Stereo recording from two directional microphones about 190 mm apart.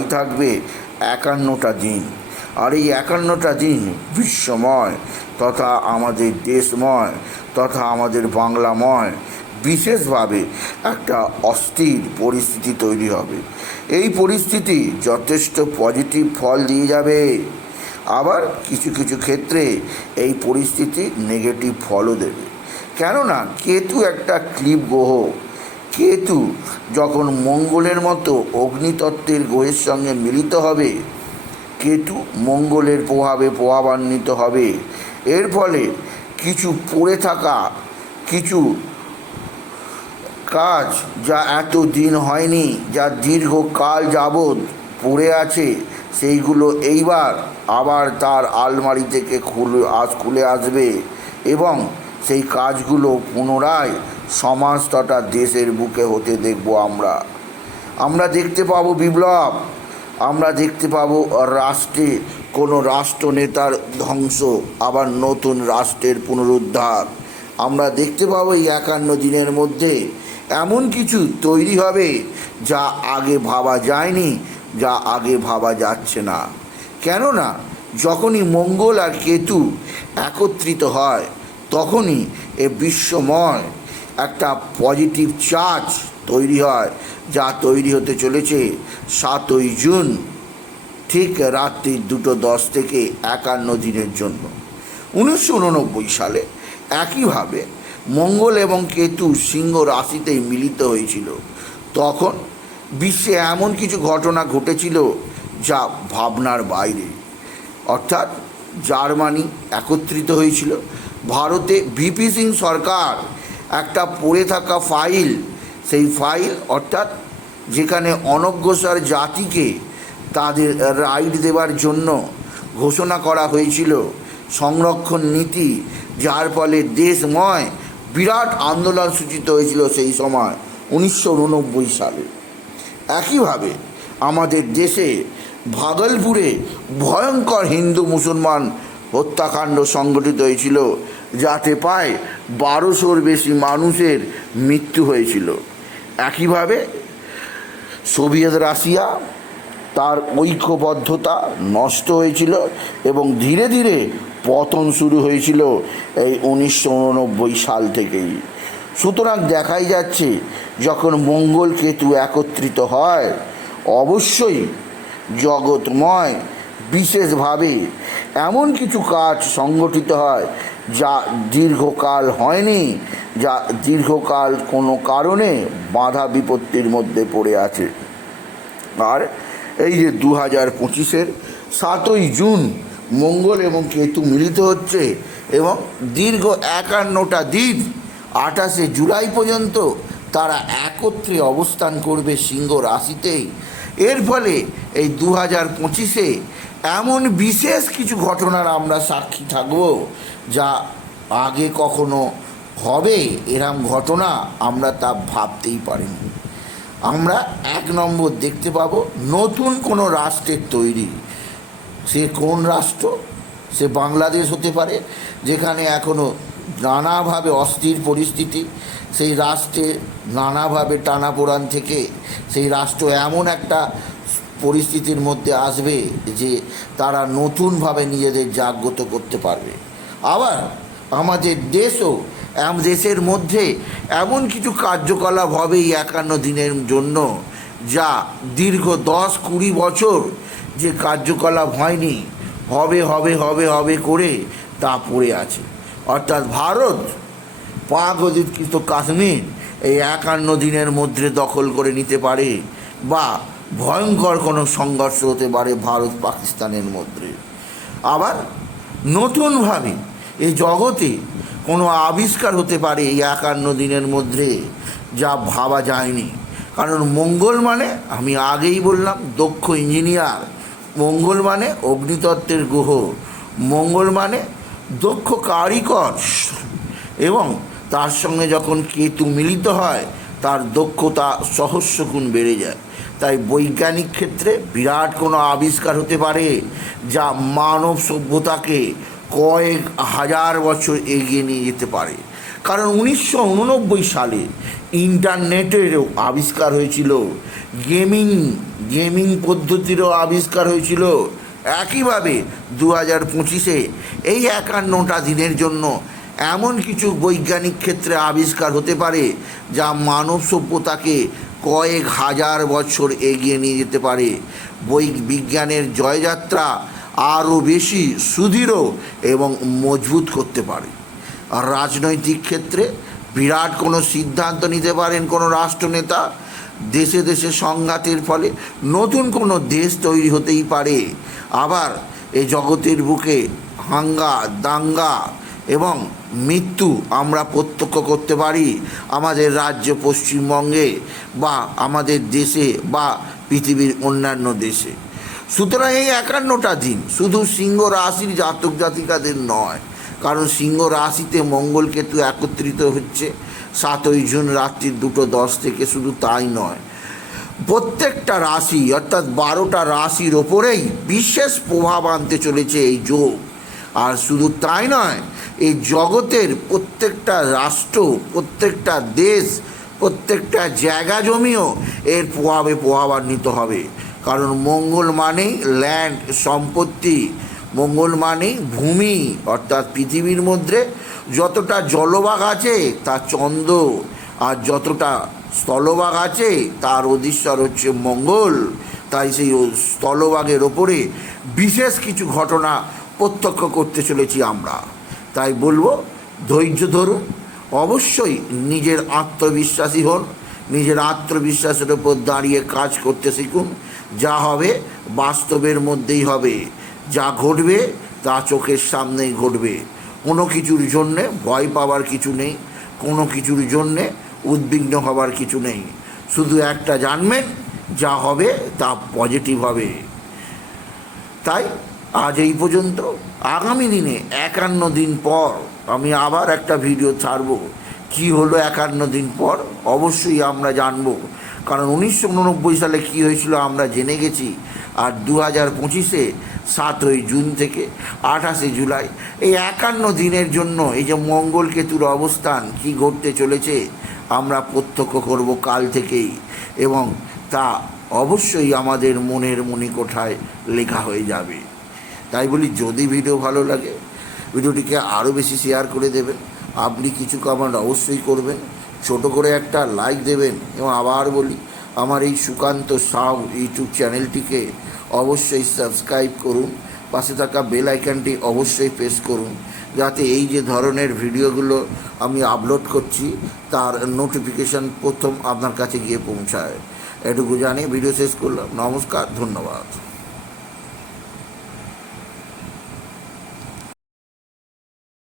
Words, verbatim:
থাকবে একান্নটা দিন, আর এই একান্নটা দিন বিশ্বময় তথা আমাদের দেশময় তথা আমাদের বাংলাময় বিশেষভাবে একটা অস্থির পরিস্থিতি তৈরি হবে। এই পরিস্থিতি যথেষ্ট পজিটিভ ফল দিয়ে যাবে, আবার কিছু কিছু ক্ষেত্রে এই পরিস্থিতি নেগেটিভ ফলও দেবে। কেননা কেতু একটা ক্লিব গ্রহ, কেতু যখন মঙ্গলের মতো অগ্নিতত্ত্বের গ্রহের সঙ্গে মিলিত হবে, কেতু মঙ্গলের প্রভাবে প্রভাবান্বিত হবে। এর ফলে কিছু পড়ে থাকা কিছু কাজ যা এত দিন হয়নি, যা দীর্ঘকাল যাবৎ পড়ে আছে, সেইগুলো এইবার আবার তার আলমারি থেকে খুলে আজ খুলে আসবে এবং সেই কাজগুলো পুনরায় সমাজ তথা দেশের বুকে হতে দেখব। আমরা আমরা দেখতে পাবো বিপ্লব, আমরা দেখতে পাবো রাষ্ট্রে কোনো রাষ্ট্রনেতার ধ্বংস, আবার নতুন রাষ্ট্রের পুনরুদ্ধার। আমরা দেখতে পাবো এই একান্ন দিনের মধ্যে এমন কিছু তৈরি হবে যা আগে ভাবা যায়নি, যা আগে ভাবা যাচ্ছে না। কেননা যখনই মঙ্গল আর কেতু একত্রিত হয় তখনই এ বিশ্বময় একটা পজিটিভ চার্জ তৈরি হয়, যা তৈরি হতে চলেছে সাতই জুন ঠিক রাত্রি দুটো দশ থেকে একান্ন দিনের জন্য। উনিশশো উননব্বই সালে একইভাবে মঙ্গল এবং কেতু সিংহ রাশিতেই মিলিত হয়েছিল। তখন বিশ্বে এমন কিছু ঘটনা ঘটেছিল যা ভাবনার বাইরে। অর্থাৎ জার্মানি একত্রিত হয়েছিল, ভারতে ভিপি সিং সরকার একটা পড়ে থাকা ফাইল, সেই ফাইল অর্থাৎ যেখানে অনগ্রসর জাতিকে তাদের রাইট দেওয়ার জন্য ঘোষণা করা হয়েছিল সংরক্ষণ নীতি, যার ফলে দেশময় বিরাট আন্দোলন সূচিত হয়েছিল সেই সময় উনিশশো উননব্বই সালে। একইভাবে আমাদের দেশে ভাগলপুরে ভয়ঙ্কর হিন্দু মুসলমান হত্যাকাণ্ড সংঘটিত হয়েছিল, যাতে প্রায় বারোশোর বেশি মানুষের মৃত্যু হয়েছিল। একইভাবে সোভিয়েত রাশিয়া তার ঐক্যবদ্ধতা নষ্ট হয়েছিল এবং ধীরে ধীরে পতন শুরু হয়েছিল এই উনিশশো উননব্বই সাল থেকেই। সুতরাং দেখাই যাচ্ছে যখন মঙ্গল কেতু একত্রিত হয় অবশ্যই জগৎময় বিশেষভাবে এমন কিছু কাজ সংগঠিত হয় যা দীর্ঘকাল হয়নি, যা দীর্ঘকাল কোনো কারণে বাধা বিপত্তির মধ্যে পড়ে আছে। আর এই যে দু হাজার পঁচিশের সাতই জুন মঙ্গল এবং কেতু মিলিত হচ্ছে এবং দীর্ঘ একান্নটা দিন আঠাশে জুলাই পর্যন্ত তারা একত্রে অবস্থান করবে সিংহ রাশিতেই। এর ফলে এই দু হাজার পঁচিশে এমন বিশেষ কিছু ঘটনার আমরা সাক্ষী থাকব যা আগে কখনো হবে এরম ঘটনা আমরা তা ভাবতেই পারিনি। আমরা এক নম্বর দেখতে পাবো নতুন কোনো রাষ্ট্রের তৈরি। সে কোন রাষ্ট্র? সে বাংলাদেশ হতে পারে, যেখানে এখনও নানাভাবে অস্থির পরিস্থিতি, সেই রাষ্ট্রে নানাভাবে টানাপোড়ান থেকে সেই রাষ্ট্র এমন একটা পরিস্থিতির মধ্যে আসবে যে তারা নতুনভাবে নিজেদের জাগ্রত করতে পারবে। আবার আমাদের দেশও দেশের মধ্যে এমন কিছু কার্যকলাপ হবে এই একান্ন দিনের জন্য যা দীর্ঘ দশ কুড়ি বছর যে কার্যকলাপ হয়নি, হবে হবে হবে হবে করে তা পড়ে আছে। অর্থাৎ ভারত পাক অধিকৃত কাশ্মীর এই একান্ন দিনের মধ্যে দখল করে নিতে পারে বা ভয়ঙ্কর কোনো সংঘর্ষ হতে পারে ভারত পাকিস্তানের মধ্যে। আবার নতুনভাবে এই জগতে কোনো আবিষ্কার হতে পারে এই একান্ন দিনের মধ্যে, যা ভাবা যায়নি। কারণ মঙ্গল মানে, আমি আগেই বললাম, দক্ষ ইঞ্জিনিয়ার। মঙ্গল মানে অগ্নিতত্ত্বের গ্রহ। মঙ্গল মানে দক্ষ কারিগর, এবং তার সঙ্গে যখন কেতু মিলিত হয় তার দক্ষতা সহস্র গুণ বেড়ে যায়। তাই বৈজ্ঞানিক ক্ষেত্রে বিরাট কোনো আবিষ্কার হতে পারে যা মানব সভ্যতাকে কয়েক হাজার বছর এগিয়ে নিয়ে যেতে পারে। কারণ উনিশশো উননব্বই সালে ইন্টারনেটেরও আবিষ্কার হয়েছিল, গেমিং গেমিং পদ্ধতিরও আবিষ্কার হয়েছিল। একইভাবে দু হাজার পঁচিশে এই একান্নটা দিনের জন্য এমন কিছু বৈজ্ঞানিক ক্ষেত্রে আবিষ্কার হতে পারে যা মানব সভ্যতাকে কয়েক হাজার বছর এগিয়ে নিয়ে যেতে পারে। বৈ বিজ্ঞানের জয়যাত্রা আরও বেশি সুদৃঢ় এবং মজবুত করতে পারে। আর রাজনৈতিক ক্ষেত্রে বিরাট কোনো সিদ্ধান্ত নিতে পারেন কোনো রাষ্ট্রনেতা। দেশে দেশে সংঘাতের ফলে নতুন কোনো দেশ তৈরি হতেই পারে। আবার এই জগতের বুকে হাঙ্গা দাঙ্গা এবং মৃত্যু আমরা প্রত্যক্ষ করতে পারি আমাদের রাজ্য পশ্চিমবঙ্গে বা আমাদের দেশে বা পৃথিবীর অন্যান্য দেশে। সুতরাং এই একান্নটা দিন শুধু সিংহ রাশির জাতক জাতিকাদের নয়, কারণ সিংহ রাশিতে মঙ্গল কেতু একত্রিত হচ্ছে সাতই জুন রাত্রি দুটো দশ থেকে। শুধু তাই নয়, প্রত্যেকটা রাশি অর্থাৎ বারোটা রাশির ওপরেই বিশেষ প্রভাব আনতে চলেছে এই যোগ। আর শুধু তাই নয়, এই জগতের প্রত্যেকটা রাষ্ট্র, প্রত্যেকটা দেশ, প্রত্যেকটা জায়গা জমিও এর প্রভাবে প্রভাবান্বিত হবে। কারণ মঙ্গল মানেই ল্যান্ড, সম্পত্তি। মঙ্গল মানেই ভূমি, অর্থাৎ পৃথিবীর মধ্যে যতটা জলভাগ আছে তা চন্দ্র, আর যতটা স্থলভাগ আছে তার অধীশ্বর হচ্ছে মঙ্গল। তাই সেই স্থলভাগের ওপরে বিশেষ কিছু ঘটনা প্রত্যক্ষ করতে চলেছি আমরা। তাই বলবো, ধৈর্য ধরুন, অবশ্যই নিজের আত্মবিশ্বাসী হন, নিজের আত্মবিশ্বাসের ওপর দাঁড়িয়ে কাজ করতে শিখুন। যা হবে বাস্তবের মধ্যেই হবে, যা ঘটবে তা চোখের সামনেই ঘটবে। কোনো কিছুর জন্যে ভয় পাওয়ার কিছু নেই, কোনো কিছুর জন্যে উদ্বিগ্ন হওয়ার কিছু নেই। শুধু একটা জানবেন, যা হবে তা পজিটিভ হবে। তাই আজ এই পর্যন্ত। আগামী দিনে একান্ন দিন পর আমি আবার একটা ভিডিও ছাড়ব। কী হলো একান্ন দিন পর অবশ্যই আমরা জানবো। কারণ উনিশশো উননব্বই সালে কী হয়েছিল আমরা জেনে গেছি। আর দু হাজার পঁচিশে সাতই জুন থেকে আঠাশে জুলাই এই একান্ন দিনের জন্য এই যে মঙ্গল কেতুর অবস্থান কি ঘটতে চলেছে আমরা প্রত্যক্ষ করব কাল থেকেই, এবং তা অবশ্যই আমাদের মনের মণিকোঠায় লেখা হয়ে যাবে। তাই বলি, যদি ভিডিও ভালো লাগে ভিডিওটিকে আরও বেশি শেয়ার করে দেবেন। আপনি কিছু কমেন্ট অবশ্যই করবেন, ছোট করে একটা লাইক দেবেন। এবং আবার বলি, আমার এই সুকান্ত সাউ ইউটিউব চ্যানেলটিকে অবশ্যই সাবস্ক্রাইব করুন, পাশে থাকা বেল আইকনটি অবশ্যই প্রেস করুন, যাতে এই যে ধরনের ভিডিওগুলো আমি আপলোড করছি তার নোটিফিকেশান প্রথম আপনার কাছে গিয়ে পৌঁছায়। এটুকু জানিয়ে ভিডিও শেষ করলাম। নমস্কার, ধন্যবাদ।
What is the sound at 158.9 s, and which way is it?
A man's voice, 25° left (ahead or behind).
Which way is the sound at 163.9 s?
Centre (ahead or behind).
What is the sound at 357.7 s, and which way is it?
A man's voice, 10° left (ahead or behind).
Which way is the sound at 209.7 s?
15° right (ahead or behind).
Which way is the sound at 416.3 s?
10° left (ahead or behind).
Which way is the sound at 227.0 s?
20° right (ahead or behind).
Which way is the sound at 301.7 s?
5° left (ahead or behind).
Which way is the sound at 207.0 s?
20° right (ahead or behind).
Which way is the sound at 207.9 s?
25° right (ahead or behind).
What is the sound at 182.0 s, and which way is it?
A man's voice, 10° left (ahead or behind).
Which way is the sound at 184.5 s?
20° right (ahead or behind).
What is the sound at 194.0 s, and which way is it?
A man's voice, centre (ahead or behind).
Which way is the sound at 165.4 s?
25° left (ahead or behind).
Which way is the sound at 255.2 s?
20° right (ahead or behind).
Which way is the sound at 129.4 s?
15° right (ahead or behind).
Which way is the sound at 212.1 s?
20° right (ahead or behind).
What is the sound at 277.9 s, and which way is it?
A man's voice, 10° right (ahead or behind).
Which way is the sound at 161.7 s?
20° left (ahead or behind).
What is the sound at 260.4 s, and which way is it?
Speech, 15° right (ahead or behind).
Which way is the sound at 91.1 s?
10° right (ahead or behind).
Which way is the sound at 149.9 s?
25° left (ahead or behind).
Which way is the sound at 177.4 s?
20° left (ahead or behind).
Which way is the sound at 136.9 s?
10° right (ahead or behind).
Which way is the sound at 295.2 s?
10° right (ahead or behind).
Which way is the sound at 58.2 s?
5° right (ahead or behind).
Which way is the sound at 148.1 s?
5° left (ahead or behind).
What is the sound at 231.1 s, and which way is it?
A man's voice, 25° right (ahead or behind).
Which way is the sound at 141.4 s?
15° left (ahead or behind).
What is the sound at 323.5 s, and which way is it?
A man's voice, centre (ahead or behind).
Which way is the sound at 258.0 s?
10° right (ahead or behind).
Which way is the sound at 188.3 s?
15° right (ahead or behind).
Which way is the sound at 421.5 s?
10° left (ahead or behind).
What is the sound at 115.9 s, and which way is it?
A man's voice, 10° right (ahead or behind).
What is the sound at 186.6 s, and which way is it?
A man's voice, centre (ahead or behind).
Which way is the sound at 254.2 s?
10° right (ahead or behind).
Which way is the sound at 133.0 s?
20° right (ahead or behind).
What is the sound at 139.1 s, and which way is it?
A man's voice, 5° right (ahead or behind).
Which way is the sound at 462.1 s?
15° right (ahead or behind).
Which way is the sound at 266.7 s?
Centre (ahead or behind).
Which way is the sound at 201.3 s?
30° right (ahead or behind).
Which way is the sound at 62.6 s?
15° right (ahead or behind).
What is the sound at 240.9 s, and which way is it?
A man's voice, 10° right (ahead or behind).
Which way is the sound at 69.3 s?
20° right (ahead or behind).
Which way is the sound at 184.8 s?
10° right (ahead or behind).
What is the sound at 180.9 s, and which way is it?
Speech, 15° right (ahead or behind).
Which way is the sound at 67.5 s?
15° right (ahead or behind).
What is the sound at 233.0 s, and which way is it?
A man's voice, centre (ahead or behind).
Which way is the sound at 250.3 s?
Centre (ahead or behind).